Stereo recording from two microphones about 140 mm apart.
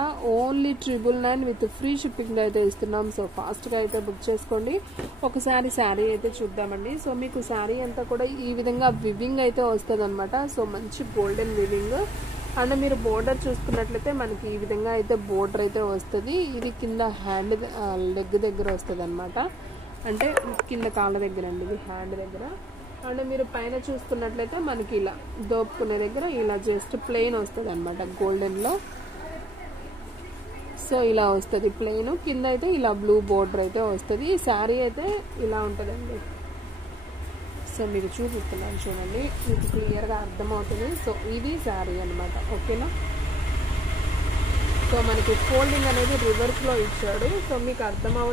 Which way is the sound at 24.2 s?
35° right (ahead or behind).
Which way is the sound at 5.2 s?
50° right (ahead or behind).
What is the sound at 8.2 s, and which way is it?
Speech, 30° right (ahead or behind).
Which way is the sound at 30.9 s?
40° right (ahead or behind).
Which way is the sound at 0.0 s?
35° right (ahead or behind).